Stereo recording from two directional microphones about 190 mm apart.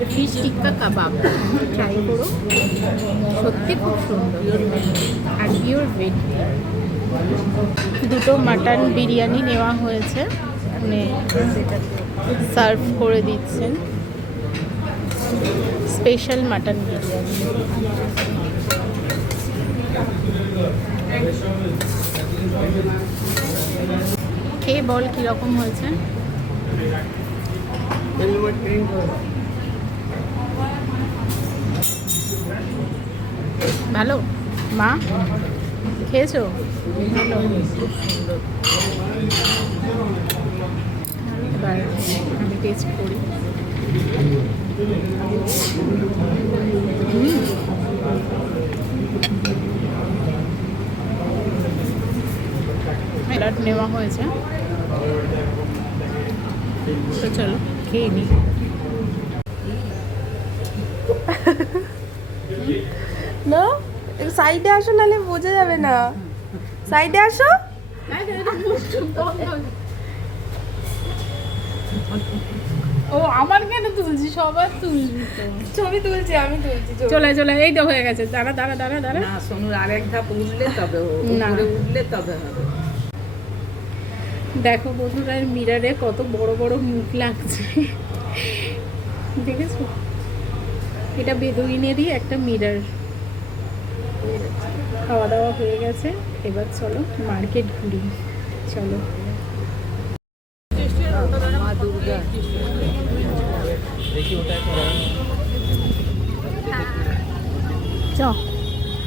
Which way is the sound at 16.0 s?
Centre (ahead or behind).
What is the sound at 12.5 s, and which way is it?
A woman's voice, centre (ahead or behind).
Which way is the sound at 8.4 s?
Centre (ahead or behind).